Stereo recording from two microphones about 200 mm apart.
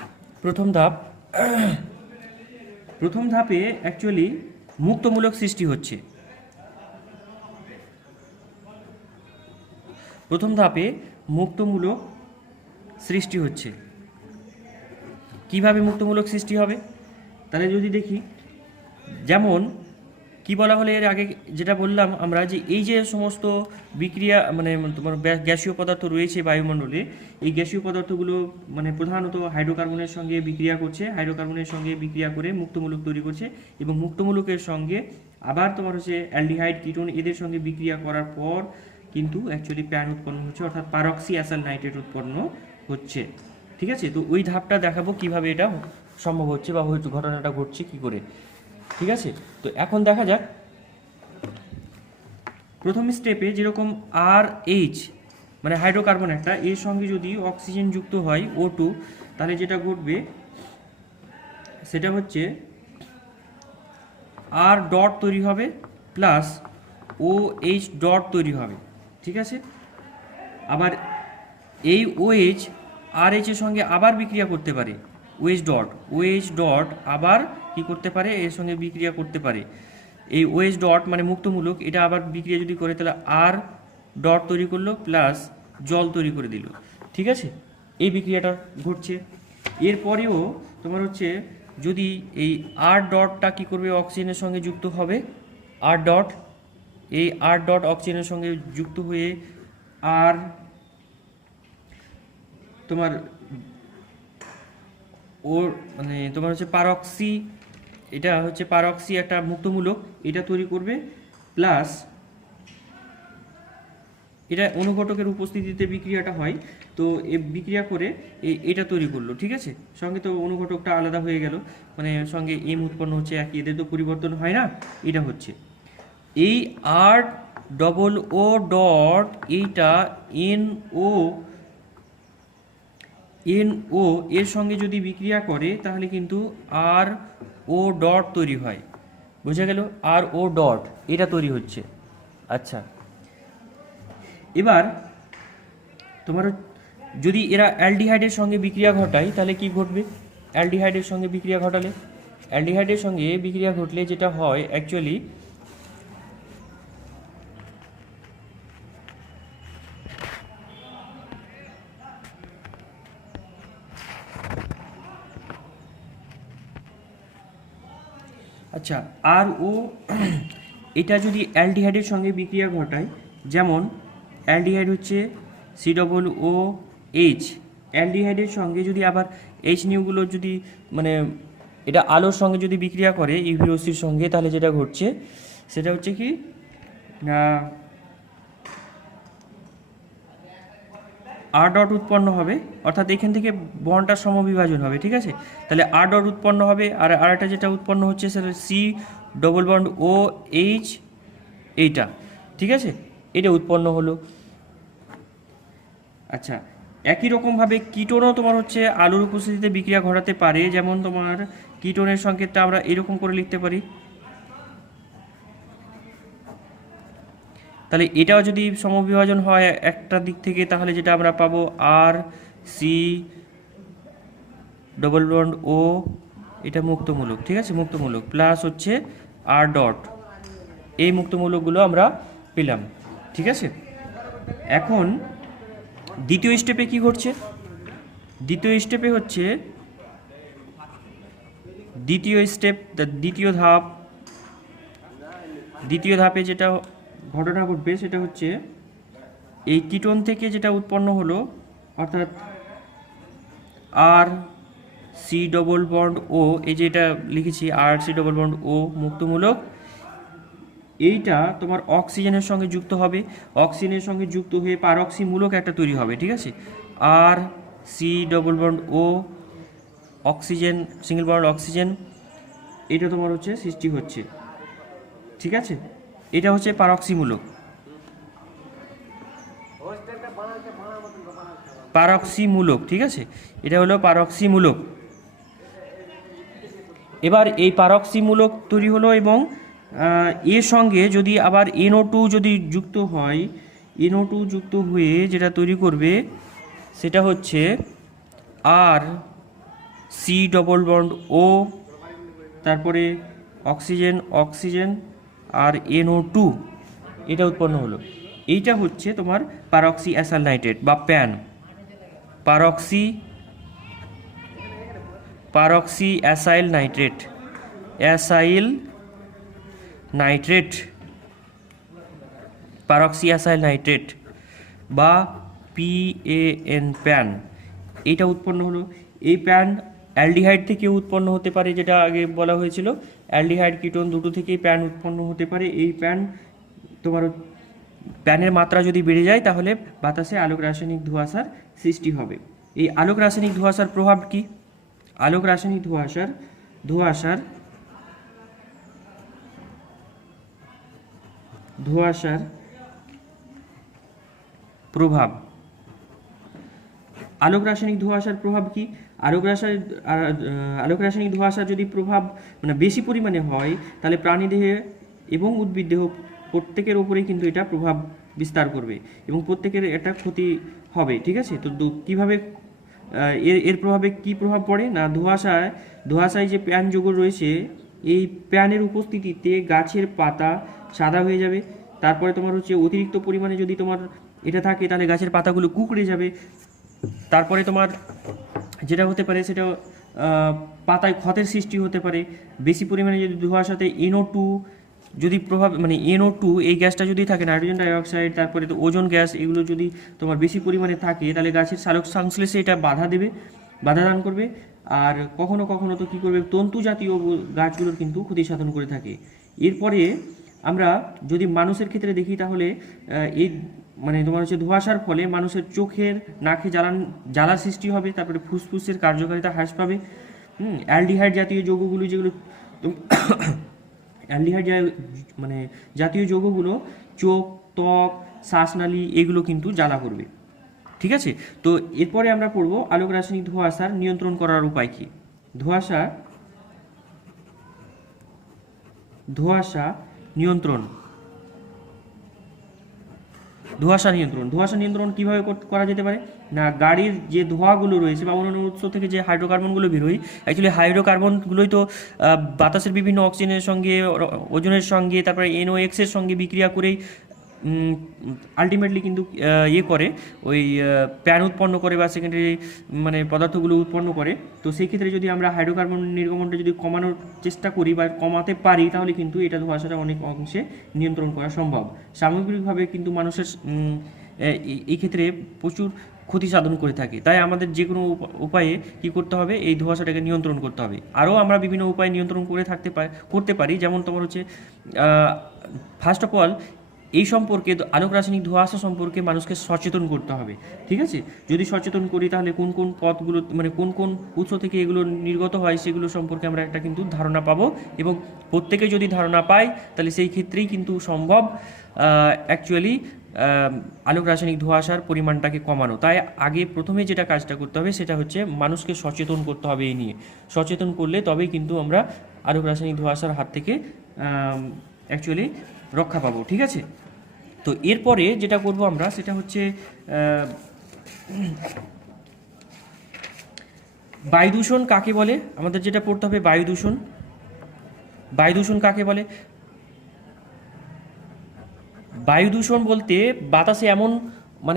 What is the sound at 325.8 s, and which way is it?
Speech, 55° right (ahead or behind).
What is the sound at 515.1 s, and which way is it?
A man's voice, 50° right (ahead or behind).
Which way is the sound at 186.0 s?
50° right (ahead or behind).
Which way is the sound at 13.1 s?
50° right (ahead or behind).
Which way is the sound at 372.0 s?
60° right (ahead or behind).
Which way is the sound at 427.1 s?
65° right (ahead or behind).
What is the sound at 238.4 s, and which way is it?
Speech, 55° right (ahead or behind).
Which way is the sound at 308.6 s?
55° right (ahead or behind).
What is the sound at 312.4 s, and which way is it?
A man's voice, 55° right (ahead or behind).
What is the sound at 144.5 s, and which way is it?
Speech, 50° right (ahead or behind).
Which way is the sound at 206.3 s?
55° right (ahead or behind).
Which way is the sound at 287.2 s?
30° right (ahead or behind).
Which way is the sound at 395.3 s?
60° right (ahead or behind).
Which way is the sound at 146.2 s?
60° right (ahead or behind).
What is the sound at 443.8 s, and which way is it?
A man's voice, 60° right (ahead or behind).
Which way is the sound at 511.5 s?
35° right (ahead or behind).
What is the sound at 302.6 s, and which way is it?
Speech, 60° right (ahead or behind).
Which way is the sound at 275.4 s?
60° right (ahead or behind).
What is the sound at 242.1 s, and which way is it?
Speech, 60° right (ahead or behind).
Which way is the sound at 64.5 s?
55° right (ahead or behind).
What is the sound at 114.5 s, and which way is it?
Speech, 50° right (ahead or behind).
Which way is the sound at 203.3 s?
30° right (ahead or behind).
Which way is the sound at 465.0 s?
65° right (ahead or behind).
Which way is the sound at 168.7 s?
45° right (ahead or behind).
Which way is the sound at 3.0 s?
60° right (ahead or behind).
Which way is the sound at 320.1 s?
55° right (ahead or behind).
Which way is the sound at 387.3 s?
50° right (ahead or behind).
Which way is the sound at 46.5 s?
25° right (ahead or behind).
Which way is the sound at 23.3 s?
55° right (ahead or behind).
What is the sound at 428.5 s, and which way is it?
A man's voice, 65° right (ahead or behind).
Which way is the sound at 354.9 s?
60° right (ahead or behind).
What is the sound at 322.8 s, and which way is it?
A man's voice, 55° right (ahead or behind).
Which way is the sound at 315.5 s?
55° right (ahead or behind).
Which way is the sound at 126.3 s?
50° right (ahead or behind).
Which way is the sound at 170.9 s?
50° right (ahead or behind).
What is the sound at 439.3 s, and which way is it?
A man's voice, 60° right (ahead or behind).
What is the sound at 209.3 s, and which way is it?
A man's voice, 55° right (ahead or behind).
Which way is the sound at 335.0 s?
60° right (ahead or behind).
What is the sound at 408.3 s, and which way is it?
Speech, 65° right (ahead or behind).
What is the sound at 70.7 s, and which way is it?
Speech, 55° right (ahead or behind).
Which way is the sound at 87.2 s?
35° right (ahead or behind).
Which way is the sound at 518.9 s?
50° right (ahead or behind).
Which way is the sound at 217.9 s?
55° right (ahead or behind).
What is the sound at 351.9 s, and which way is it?
Speech, 60° right (ahead or behind).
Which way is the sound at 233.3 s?
50° right (ahead or behind).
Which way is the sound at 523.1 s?
50° right (ahead or behind).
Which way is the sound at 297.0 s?
35° right (ahead or behind).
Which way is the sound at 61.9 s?
55° right (ahead or behind).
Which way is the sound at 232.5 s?
30° right (ahead or behind).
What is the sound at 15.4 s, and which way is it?
A man's voice, 50° right (ahead or behind).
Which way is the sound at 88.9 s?
45° right (ahead or behind).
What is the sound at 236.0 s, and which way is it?
Speech, 60° right (ahead or behind).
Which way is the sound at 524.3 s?
50° right (ahead or behind).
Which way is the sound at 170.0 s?
50° right (ahead or behind).